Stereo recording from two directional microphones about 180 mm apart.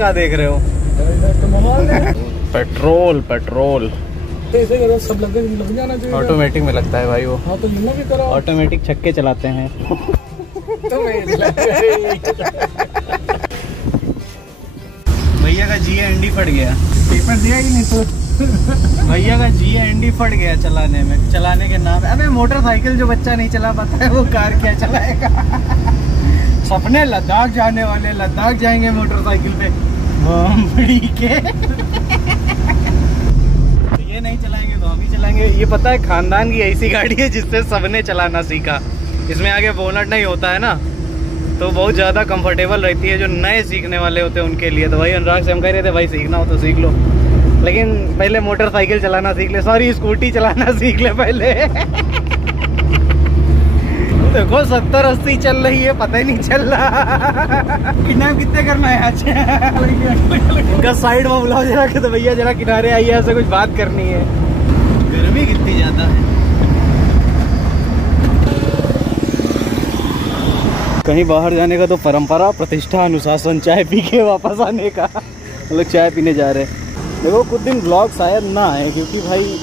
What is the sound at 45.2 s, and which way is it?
Speech, 30° left (ahead or behind).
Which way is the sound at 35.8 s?
5° right (ahead or behind).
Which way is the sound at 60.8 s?
15° right (ahead or behind).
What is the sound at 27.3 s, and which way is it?
Speech, 20° left (ahead or behind).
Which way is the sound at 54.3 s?
30° left (ahead or behind).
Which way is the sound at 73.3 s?
60° right (ahead or behind).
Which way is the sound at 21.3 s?
25° left (ahead or behind).